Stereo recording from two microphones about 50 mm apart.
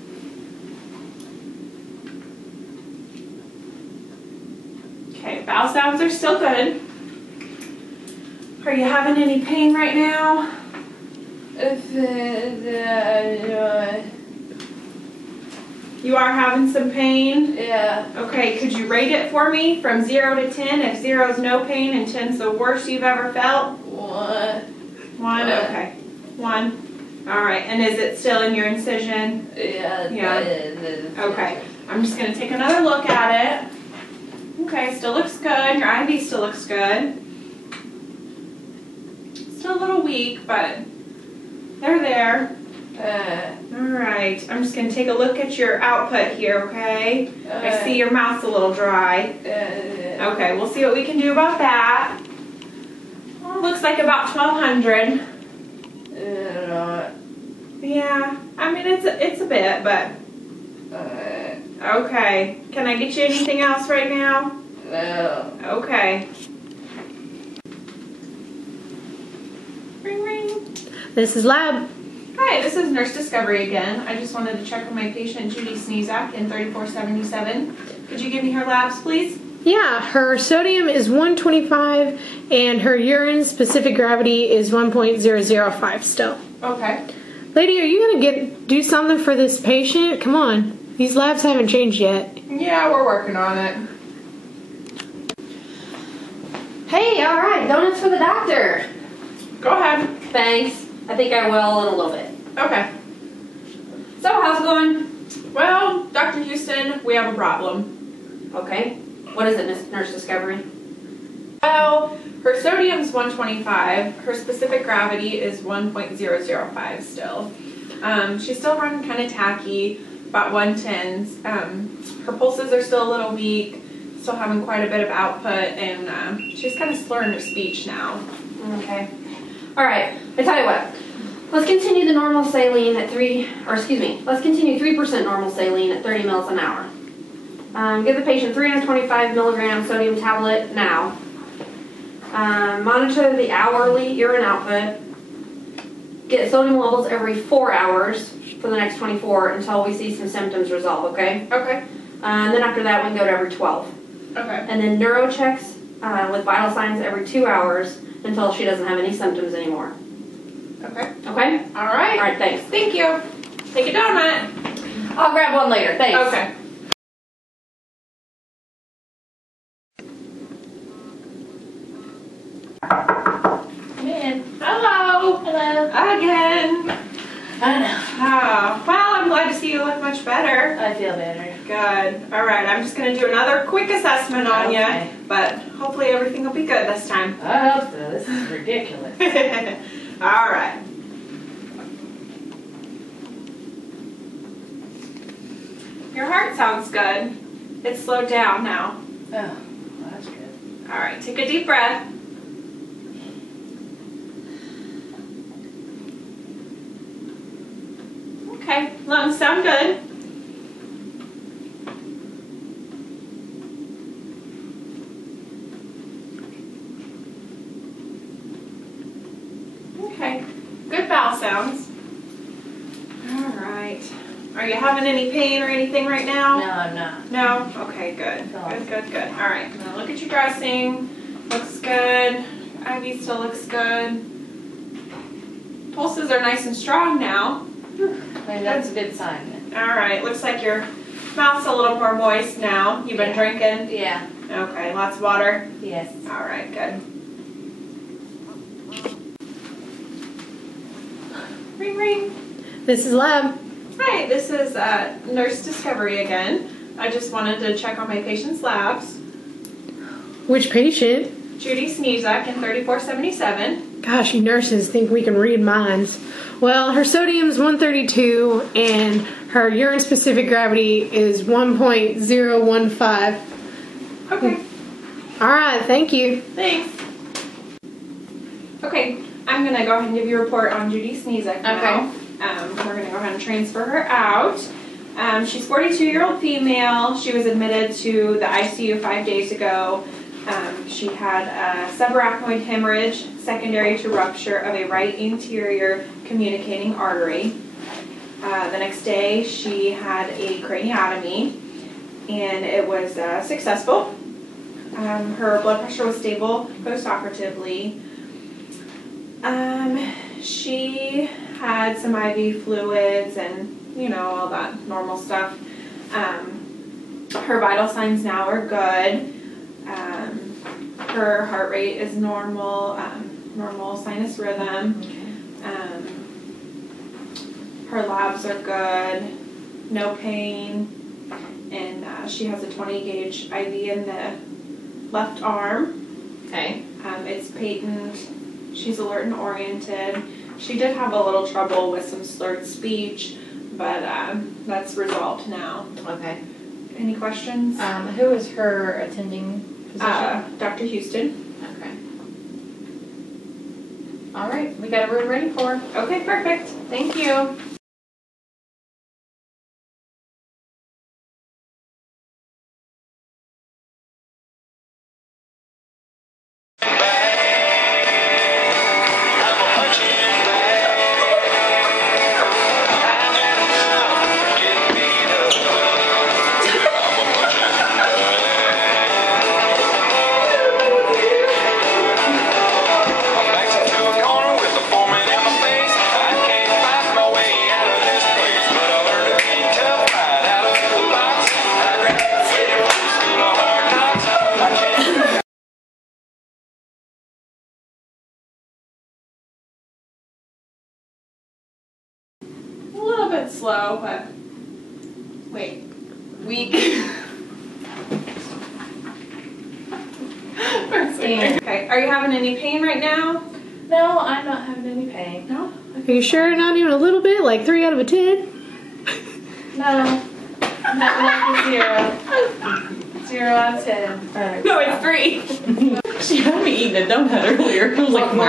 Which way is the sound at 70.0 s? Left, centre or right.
Centre.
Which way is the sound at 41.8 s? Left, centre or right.
Centre.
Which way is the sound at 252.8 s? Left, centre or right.
Left.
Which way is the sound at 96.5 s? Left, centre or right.
Centre.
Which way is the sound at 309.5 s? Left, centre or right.
Centre.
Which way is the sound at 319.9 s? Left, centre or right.
Centre.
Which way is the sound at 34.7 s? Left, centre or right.
Centre.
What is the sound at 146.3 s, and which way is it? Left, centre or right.
A woman's voice, centre.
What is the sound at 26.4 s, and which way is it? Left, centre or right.
A woman's voice, centre.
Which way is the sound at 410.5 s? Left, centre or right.
Centre.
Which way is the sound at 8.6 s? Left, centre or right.
Centre.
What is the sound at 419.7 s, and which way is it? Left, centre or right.
A woman's voice, centre.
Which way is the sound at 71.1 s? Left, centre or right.
Left.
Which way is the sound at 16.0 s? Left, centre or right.
Centre.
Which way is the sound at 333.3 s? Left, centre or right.
Centre.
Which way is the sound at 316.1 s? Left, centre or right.
Centre.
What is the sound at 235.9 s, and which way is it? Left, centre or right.
A woman's voice, centre.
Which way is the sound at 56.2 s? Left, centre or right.
Centre.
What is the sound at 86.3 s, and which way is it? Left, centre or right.
A woman's voice, centre.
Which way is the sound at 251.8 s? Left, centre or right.
Centre.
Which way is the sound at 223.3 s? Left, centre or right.
Centre.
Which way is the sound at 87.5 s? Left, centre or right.
Left.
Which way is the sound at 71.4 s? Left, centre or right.
Left.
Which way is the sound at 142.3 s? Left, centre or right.
Centre.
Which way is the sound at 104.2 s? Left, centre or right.
Centre.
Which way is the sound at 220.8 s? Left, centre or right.
Centre.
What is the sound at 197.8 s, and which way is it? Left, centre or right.
Speech, centre.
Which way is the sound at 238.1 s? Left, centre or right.
Centre.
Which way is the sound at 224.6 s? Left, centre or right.
Centre.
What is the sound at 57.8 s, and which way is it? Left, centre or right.
A woman's voice, centre.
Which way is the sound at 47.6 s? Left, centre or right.
Centre.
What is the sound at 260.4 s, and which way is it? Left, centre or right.
A woman's voice, left.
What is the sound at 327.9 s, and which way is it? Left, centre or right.
A woman's voice, centre.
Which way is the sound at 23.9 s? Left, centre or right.
Centre.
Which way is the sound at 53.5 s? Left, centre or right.
Left.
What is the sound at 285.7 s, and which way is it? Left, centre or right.
A woman's voice, centre.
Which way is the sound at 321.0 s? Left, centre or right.
Centre.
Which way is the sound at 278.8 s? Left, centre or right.
Centre.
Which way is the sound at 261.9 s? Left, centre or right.
Centre.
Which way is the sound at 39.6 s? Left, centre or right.
Centre.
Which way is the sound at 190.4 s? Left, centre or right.
Centre.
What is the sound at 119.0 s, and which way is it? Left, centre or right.
A woman's voice, centre.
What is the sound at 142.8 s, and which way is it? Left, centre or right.
A woman's voice, left.